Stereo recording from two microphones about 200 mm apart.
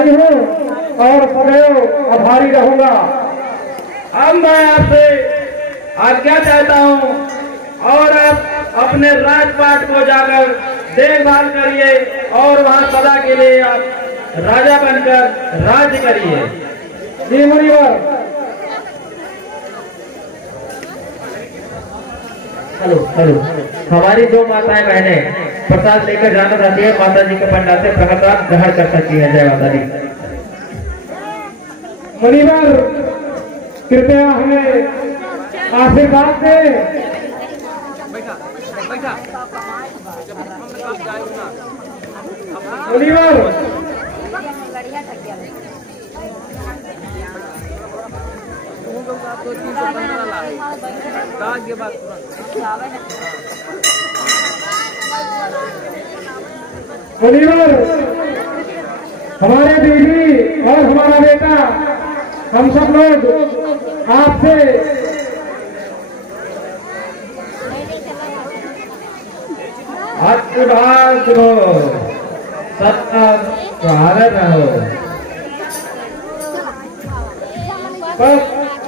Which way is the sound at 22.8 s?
45° left (ahead or behind).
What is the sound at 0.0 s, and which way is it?
A man's voice, 45° left (ahead or behind).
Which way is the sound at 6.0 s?
45° left (ahead or behind).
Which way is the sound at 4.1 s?
45° left (ahead or behind).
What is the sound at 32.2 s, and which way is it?
A man's voice, 45° left (ahead or behind).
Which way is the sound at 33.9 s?
45° left (ahead or behind).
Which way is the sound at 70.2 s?
45° left (ahead or behind).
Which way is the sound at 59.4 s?
45° left (ahead or behind).